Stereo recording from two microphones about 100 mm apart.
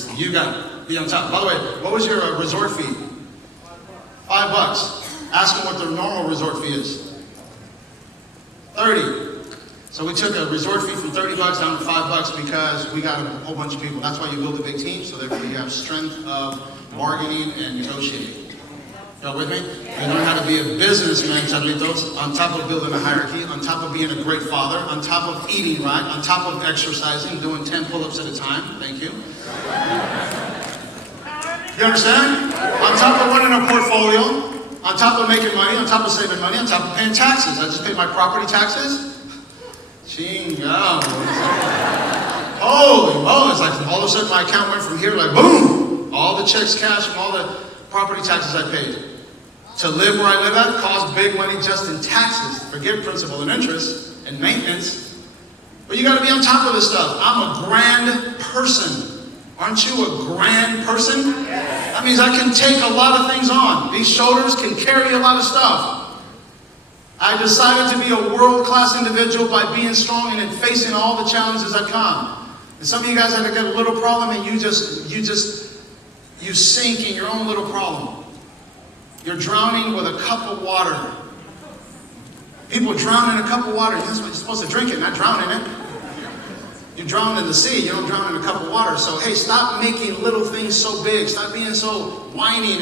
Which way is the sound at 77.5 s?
35° right (ahead or behind).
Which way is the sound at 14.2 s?
35° right (ahead or behind).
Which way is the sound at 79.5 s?
35° right (ahead or behind).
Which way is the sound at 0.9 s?
35° right (ahead or behind).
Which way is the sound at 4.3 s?
35° right (ahead or behind).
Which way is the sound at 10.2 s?
35° right (ahead or behind).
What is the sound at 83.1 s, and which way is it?
A man's voice, 30° right (ahead or behind).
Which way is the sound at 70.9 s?
30° right (ahead or behind).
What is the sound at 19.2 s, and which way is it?
A man's voice, 35° right (ahead or behind).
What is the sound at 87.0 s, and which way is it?
A man's voice, 25° right (ahead or behind).